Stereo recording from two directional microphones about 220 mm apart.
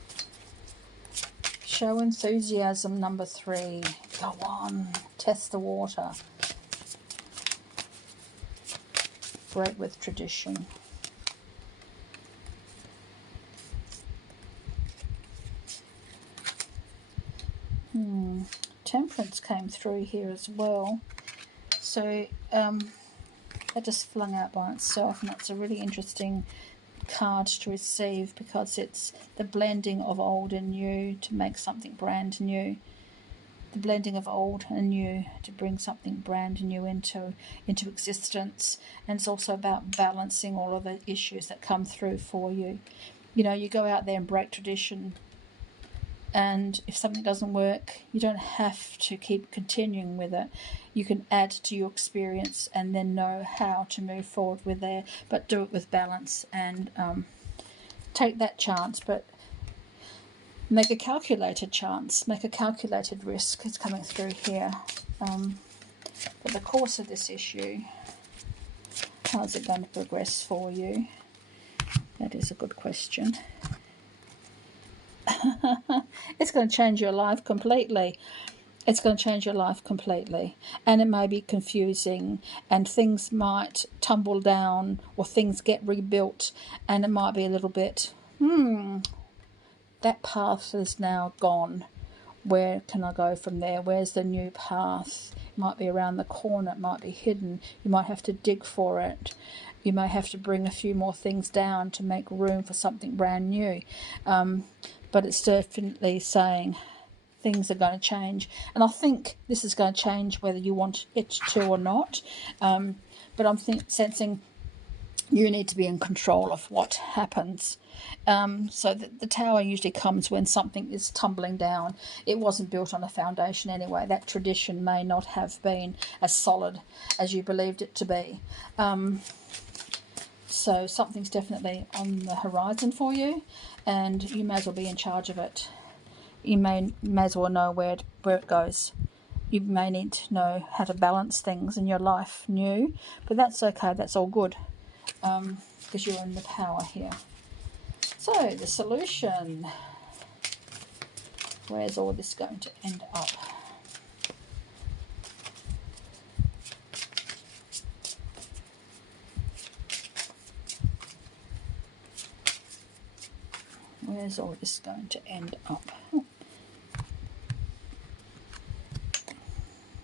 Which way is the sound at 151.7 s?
25° right (ahead or behind).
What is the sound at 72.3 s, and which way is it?
Speech, 35° right (ahead or behind).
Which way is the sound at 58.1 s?
20° right (ahead or behind).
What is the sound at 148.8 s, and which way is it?
Speech, 30° right (ahead or behind).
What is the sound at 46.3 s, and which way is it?
Speech, 35° right (ahead or behind).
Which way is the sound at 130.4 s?
25° right (ahead or behind).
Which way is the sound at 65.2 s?
25° right (ahead or behind).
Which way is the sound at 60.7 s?
20° right (ahead or behind).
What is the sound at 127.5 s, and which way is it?
Speech, 15° right (ahead or behind).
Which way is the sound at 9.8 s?
15° right (ahead or behind).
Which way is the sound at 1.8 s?
15° right (ahead or behind).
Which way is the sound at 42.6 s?
35° right (ahead or behind).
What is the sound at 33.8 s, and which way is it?
Speech, 35° right (ahead or behind).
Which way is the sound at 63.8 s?
20° right (ahead or behind).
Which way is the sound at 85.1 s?
25° right (ahead or behind).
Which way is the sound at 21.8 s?
40° right (ahead or behind).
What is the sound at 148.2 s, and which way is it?
Stir, 30° right (ahead or behind).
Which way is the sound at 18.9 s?
30° right (ahead or behind).